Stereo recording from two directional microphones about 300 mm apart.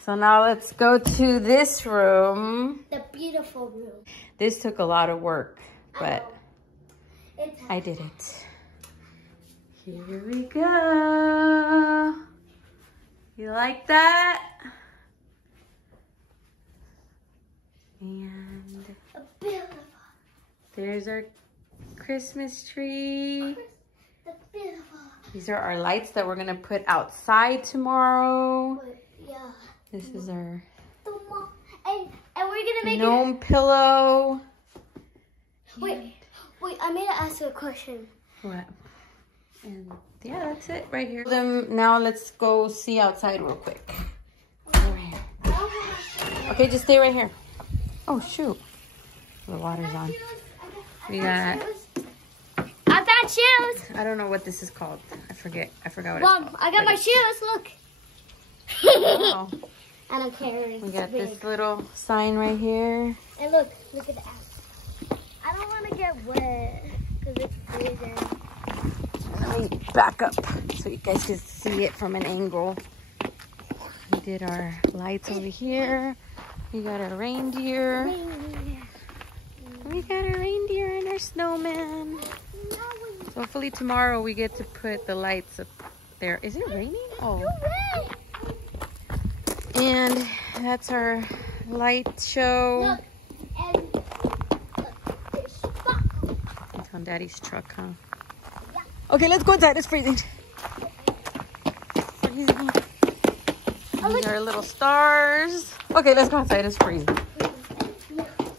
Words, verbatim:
So now let's go to this room. The beautiful room. This took a lot of work, but I, I did it. Here we go. You like that? And there's our Christmas tree. These are our lights that we're gonna put outside tomorrow. Yeah. This is our and, and we're gonna make gnome it... pillow. Wait, wait, I made to ask you a question. What? And yeah, that's it right here. Then now let's go see outside real quick. Right okay, just stay right here. Oh shoot. The water's on. We got I got shoes. I don't know what this is called. I forget. I forgot what Mom, it's called. I got my shoes, look. Oh. I don't care. We got big. This little sign right here. And look, look at that. I don't want to get wet because it's freezing. Let me back up so you guys can see it from an angle. We did our lights over here. We got our reindeer. reindeer. We got our reindeer and our snowman. So hopefully tomorrow we get to put the lights up there. Is it raining? Oh. And that's our light show. Look, and look, it's on Daddy's truck, huh? Yeah. Okay, let's go inside. It's freezing. freezing. These are little stars. Okay, let's go inside. It's freezing.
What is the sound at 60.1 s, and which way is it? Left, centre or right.
A woman's voice, centre.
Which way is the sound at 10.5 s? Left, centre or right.
Centre.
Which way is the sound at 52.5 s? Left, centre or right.
Centre.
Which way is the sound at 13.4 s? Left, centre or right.
Centre.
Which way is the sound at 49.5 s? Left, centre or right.
Centre.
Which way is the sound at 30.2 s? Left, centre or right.
Centre.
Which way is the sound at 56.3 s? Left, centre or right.
Left.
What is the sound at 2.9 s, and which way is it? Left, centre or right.
A woman's voice, centre.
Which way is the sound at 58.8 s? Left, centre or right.
Centre.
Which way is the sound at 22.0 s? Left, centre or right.
Centre.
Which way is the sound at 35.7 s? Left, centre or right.
Left.